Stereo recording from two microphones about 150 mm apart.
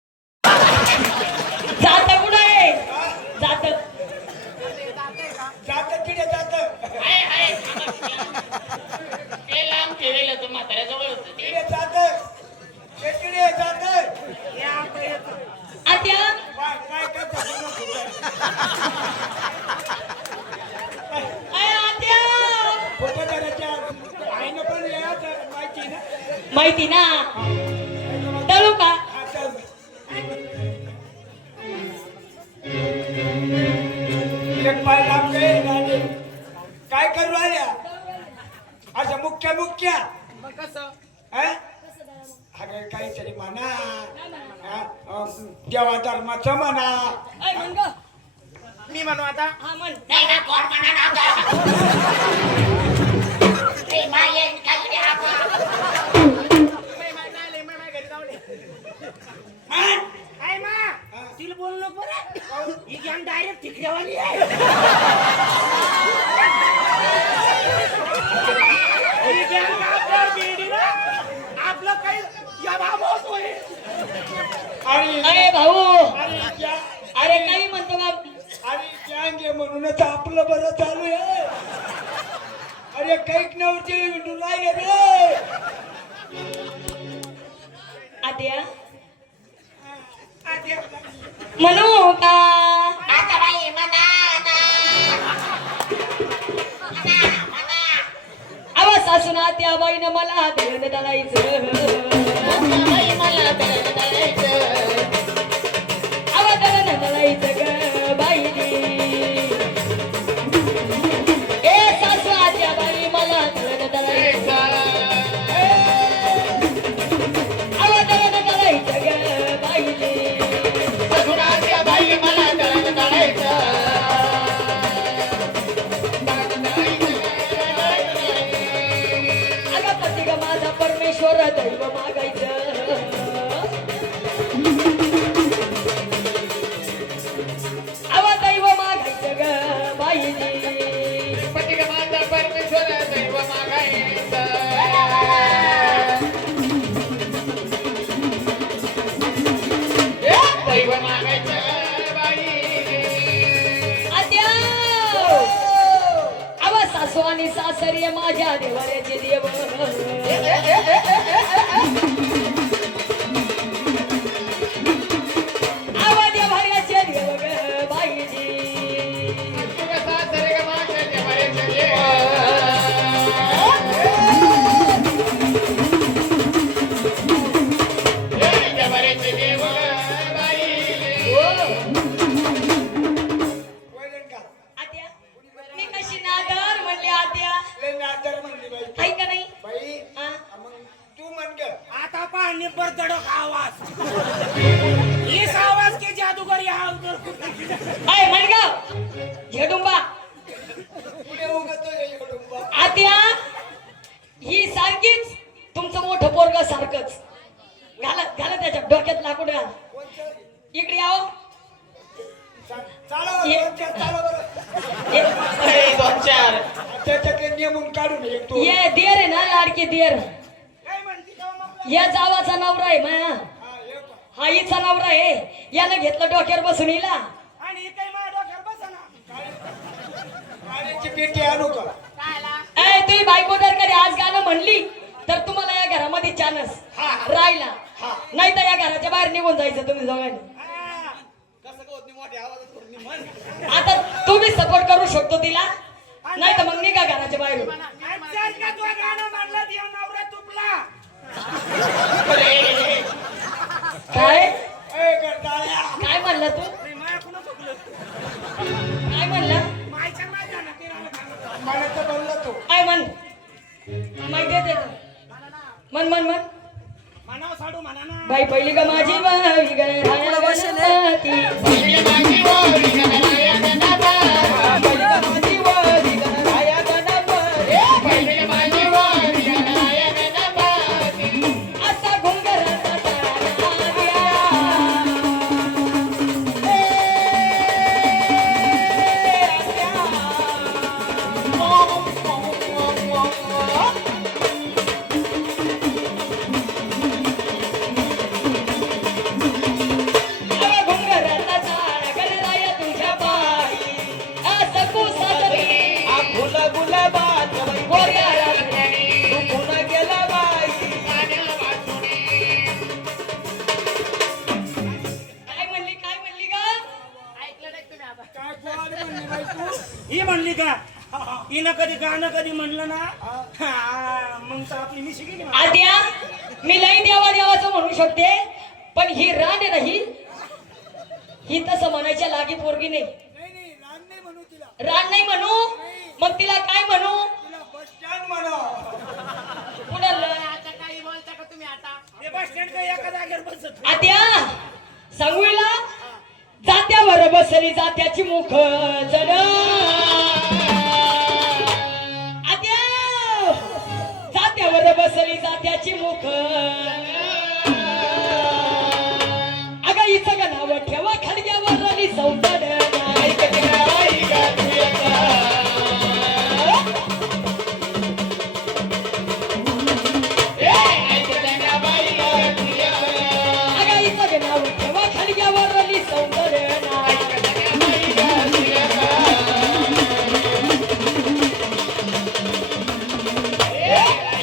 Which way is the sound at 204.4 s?
35° right (ahead or behind).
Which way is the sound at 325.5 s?
40° right (ahead or behind).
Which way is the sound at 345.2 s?
45° right (ahead or behind).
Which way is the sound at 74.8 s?
45° right (ahead or behind).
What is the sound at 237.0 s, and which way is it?
A child's voice, 35° right (ahead or behind).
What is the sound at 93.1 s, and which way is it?
Child singing, 35° right (ahead or behind).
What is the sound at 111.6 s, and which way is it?
Music, 35° right (ahead or behind).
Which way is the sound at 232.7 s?
35° right (ahead or behind).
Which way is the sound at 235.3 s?
35° right (ahead or behind).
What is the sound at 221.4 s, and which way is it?
Speech, 35° right (ahead or behind).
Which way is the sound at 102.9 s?
35° right (ahead or behind).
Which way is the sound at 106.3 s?
30° right (ahead or behind).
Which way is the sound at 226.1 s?
35° right (ahead or behind).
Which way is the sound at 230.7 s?
35° right (ahead or behind).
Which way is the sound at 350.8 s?
40° right (ahead or behind).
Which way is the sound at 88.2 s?
45° right (ahead or behind).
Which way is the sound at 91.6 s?
40° right (ahead or behind).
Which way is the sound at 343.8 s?
40° right (ahead or behind).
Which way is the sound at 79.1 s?
50° right (ahead or behind).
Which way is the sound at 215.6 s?
35° right (ahead or behind).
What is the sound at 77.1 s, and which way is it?
A woman's voice, 45° right (ahead or behind).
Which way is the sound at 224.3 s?
35° right (ahead or behind).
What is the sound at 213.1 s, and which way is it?
Speech, 35° right (ahead or behind).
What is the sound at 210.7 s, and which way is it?
Speech, 35° right (ahead or behind).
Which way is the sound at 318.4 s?
40° right (ahead or behind).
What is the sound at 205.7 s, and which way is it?
Speech, 40° right (ahead or behind).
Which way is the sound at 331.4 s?
45° right (ahead or behind).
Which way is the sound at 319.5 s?
35° right (ahead or behind).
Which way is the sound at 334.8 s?
40° right (ahead or behind).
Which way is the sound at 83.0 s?
50° right (ahead or behind).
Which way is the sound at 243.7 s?
35° right (ahead or behind).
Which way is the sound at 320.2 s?
40° right (ahead or behind).